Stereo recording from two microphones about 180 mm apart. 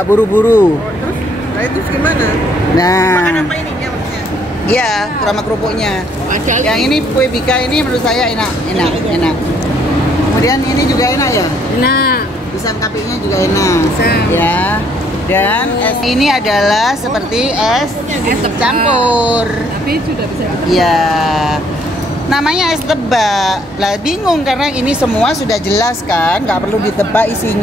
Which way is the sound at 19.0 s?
5° right (ahead or behind).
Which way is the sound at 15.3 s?
10° left (ahead or behind).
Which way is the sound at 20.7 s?
Centre (ahead or behind).